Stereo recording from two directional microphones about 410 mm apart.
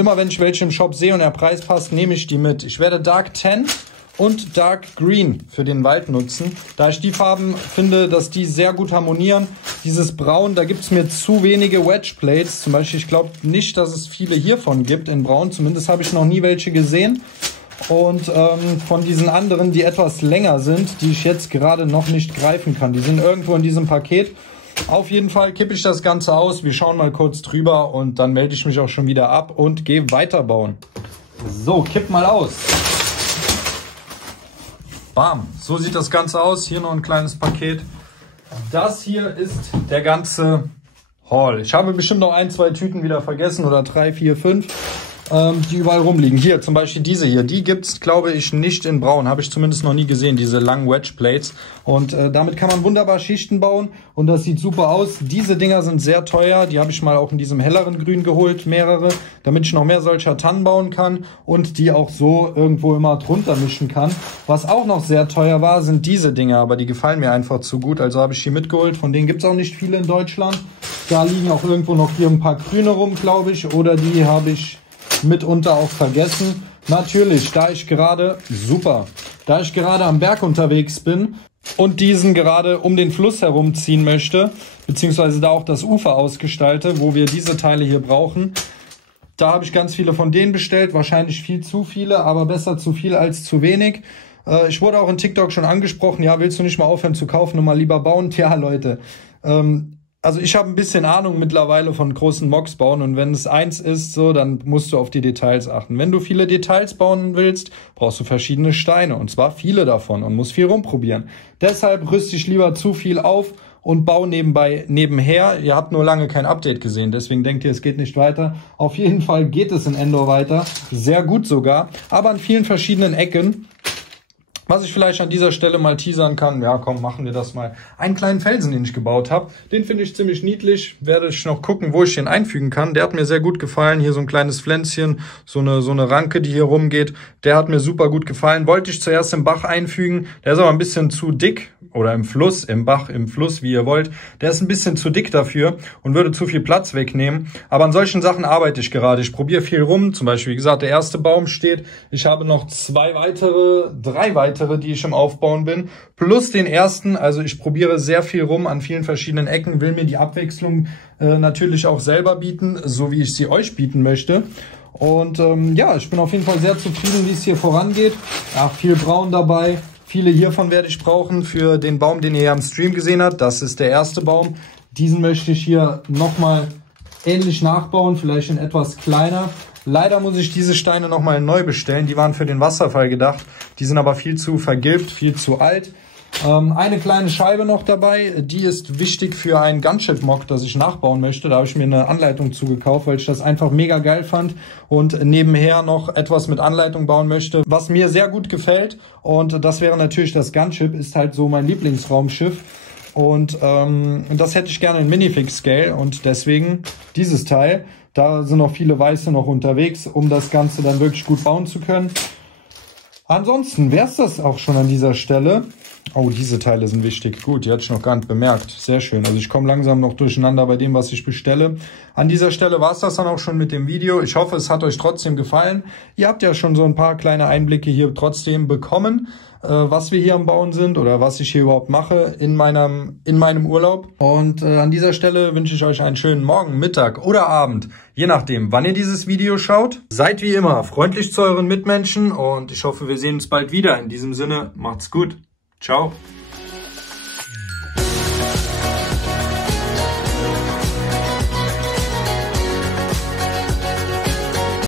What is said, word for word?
Immer wenn ich welche im Shop sehe und der Preis passt, nehme ich die mit. Ich werde Dark Tan und Dark Green für den Wald nutzen, da ich die Farben finde, dass die sehr gut harmonieren. Dieses Braun, da gibt es mir zu wenige Wedge Plates. Zum Beispiel, ich glaube nicht, dass es viele hiervon gibt in Braun. Zumindest habe ich noch nie welche gesehen. Und ähm, von diesen anderen, die etwas länger sind, die ich jetzt gerade noch nicht greifen kann. Die sind irgendwo in diesem Paket. Auf jeden Fall kippe ich das Ganze aus. Wir schauen mal kurz drüber und dann melde ich mich auch schon wieder ab und gehe weiterbauen. So, kipp mal aus. Bam, so sieht das Ganze aus. Hier noch ein kleines Paket. Das hier ist der ganze Haul. Ich habe bestimmt noch ein, zwei Tüten wieder vergessen oder drei, vier, fünf, ähm, die überall rumliegen. Hier zum Beispiel diese hier. Die gibt es, glaube ich, nicht in Braun. Habe ich zumindest noch nie gesehen, diese langen Wedge Plates. Und äh, damit kann man wunderbar Schichten bauen und das sieht super aus. Diese Dinger sind sehr teuer. Die habe ich mal auch in diesem helleren Grün geholt, mehrere, damit ich noch mehr solcher Tannen bauen kann und die auch so irgendwo immer drunter mischen kann. Was auch noch sehr teuer war, sind diese Dinger, aber die gefallen mir einfach zu gut. Also habe ich hier mitgeholt. Von denen gibt es auch nicht viele in Deutschland. Da liegen auch irgendwo noch hier ein paar grüne rum, glaube ich. Oder die habe ich mitunter auch vergessen. Natürlich, da ich gerade, super, da ich gerade am Berg unterwegs bin und diesen gerade um den Fluss herumziehen möchte, beziehungsweise da auch das Ufer ausgestalte, wo wir diese Teile hier brauchen, da habe ich ganz viele von denen bestellt, wahrscheinlich viel zu viele, aber besser zu viel als zu wenig. Äh, ich wurde auch in TikTok schon angesprochen, ja, willst du nicht mal aufhören zu kaufen und mal lieber bauen? Tja, Leute, ähm, also ich habe ein bisschen Ahnung mittlerweile von großen Mocks bauen und wenn es eins ist, so, dann musst du auf die Details achten. Wenn du viele Details bauen willst, brauchst du verschiedene Steine und zwar viele davon und musst viel rumprobieren. Deshalb rüste ich lieber zu viel auf und baue nebenbei nebenher. Ihr habt nur lange kein Update gesehen, deswegen denkt ihr, es geht nicht weiter. Auf jeden Fall geht es in Endor weiter, sehr gut sogar, aber an vielen verschiedenen Ecken. Was ich vielleicht an dieser Stelle mal teasern kann, ja komm, machen wir das mal. Einen kleinen Felsen, den ich gebaut habe, den finde ich ziemlich niedlich. Werde ich noch gucken, wo ich den einfügen kann. Der hat mir sehr gut gefallen. Hier so ein kleines Pflänzchen, so eine, so eine Ranke, die hier rumgeht. Der hat mir super gut gefallen. Wollte ich zuerst im Bach einfügen. Der ist aber ein bisschen zu dick. Oder im Fluss, im Bach, im Fluss, wie ihr wollt. Der ist ein bisschen zu dick dafür und würde zu viel Platz wegnehmen. Aber an solchen Sachen arbeite ich gerade. Ich probiere viel rum. Zum Beispiel, wie gesagt, der erste Baum steht. Ich habe noch zwei weitere, drei weitere, die ich im Aufbauen bin. Plus den ersten. Also ich probiere sehr viel rum an vielen verschiedenen Ecken. Will mir die Abwechslung äh, natürlich auch selber bieten, so wie ich sie euch bieten möchte. Und ähm, ja, ich bin auf jeden Fall sehr zufrieden, wie es hier vorangeht. Ja, viel Braun dabei. Viele hiervon werde ich brauchen für den Baum, den ihr hier am Stream gesehen habt. Das ist der erste Baum. Diesen möchte ich hier nochmal ähnlich nachbauen, vielleicht in etwas kleiner. Leider muss ich diese Steine nochmal neu bestellen. Die waren für den Wasserfall gedacht. Die sind aber viel zu vergilbt, viel zu alt. Ähm, eine kleine Scheibe noch dabei. Die ist wichtig für ein Gunship-Mock, das ich nachbauen möchte. Da habe ich mir eine Anleitung zugekauft, weil ich das einfach mega geil fand und nebenher noch etwas mit Anleitung bauen möchte, was mir sehr gut gefällt. Und das wäre natürlich das Gunship, ist halt so mein Lieblingsraumschiff. Und ähm, das hätte ich gerne in Minifix-Scale und deswegen dieses Teil. Da sind noch viele Weiße noch unterwegs, um das Ganze dann wirklich gut bauen zu können. Ansonsten wäre es das auch schon an dieser Stelle. Oh, diese Teile sind wichtig. Gut, die hatte ich noch gar nicht bemerkt. Sehr schön. Also ich komme langsam noch durcheinander bei dem, was ich bestelle. An dieser Stelle war es das dann auch schon mit dem Video. Ich hoffe, es hat euch trotzdem gefallen. Ihr habt ja schon so ein paar kleine Einblicke hier trotzdem bekommen, äh, was wir hier am Bauen sind oder was ich hier überhaupt mache in meinem, in meinem Urlaub. Und äh, an dieser Stelle wünsche ich euch einen schönen Morgen, Mittag oder Abend. Je nachdem, wann ihr dieses Video schaut. Seid wie immer freundlich zu euren Mitmenschen und ich hoffe, wir sehen uns bald wieder. In diesem Sinne, macht's gut. Ciao.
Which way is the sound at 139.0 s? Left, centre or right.
Centre.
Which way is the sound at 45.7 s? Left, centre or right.
Centre.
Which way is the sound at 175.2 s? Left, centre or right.
Centre.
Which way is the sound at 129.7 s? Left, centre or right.
Centre.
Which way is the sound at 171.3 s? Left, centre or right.
Centre.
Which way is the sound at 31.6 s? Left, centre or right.
Centre.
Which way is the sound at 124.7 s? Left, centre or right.
Centre.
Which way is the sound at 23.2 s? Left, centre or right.
Centre.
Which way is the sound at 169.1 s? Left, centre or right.
Centre.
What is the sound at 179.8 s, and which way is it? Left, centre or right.
A man's voice, centre.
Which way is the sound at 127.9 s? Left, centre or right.
Centre.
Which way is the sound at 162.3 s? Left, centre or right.
Centre.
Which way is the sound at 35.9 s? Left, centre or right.
Centre.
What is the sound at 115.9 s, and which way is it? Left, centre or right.
Speech, centre.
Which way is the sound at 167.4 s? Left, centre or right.
Centre.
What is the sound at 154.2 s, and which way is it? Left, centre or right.
Speech, centre.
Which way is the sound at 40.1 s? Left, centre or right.
Centre.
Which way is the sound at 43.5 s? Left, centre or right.
Centre.